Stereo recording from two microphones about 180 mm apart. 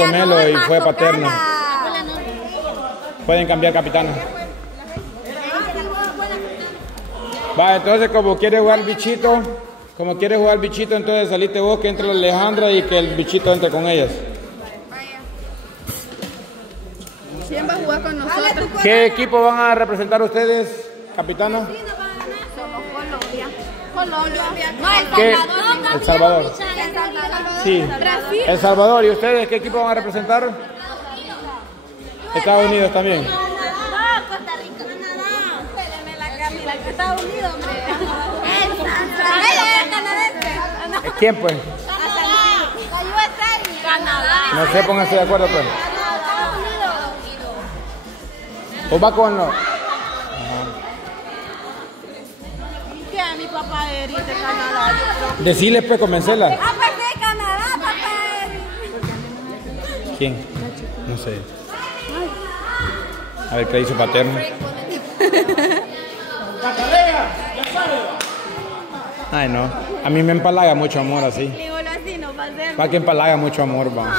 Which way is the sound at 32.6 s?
40° left (ahead or behind).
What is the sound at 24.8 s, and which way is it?
A man's voice, 10° left (ahead or behind).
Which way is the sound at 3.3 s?
40° left (ahead or behind).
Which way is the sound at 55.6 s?
40° left (ahead or behind).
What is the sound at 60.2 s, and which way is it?
Speech, 35° left (ahead or behind).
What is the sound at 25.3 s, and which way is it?
Speech, 35° left (ahead or behind).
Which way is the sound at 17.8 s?
50° right (ahead or behind).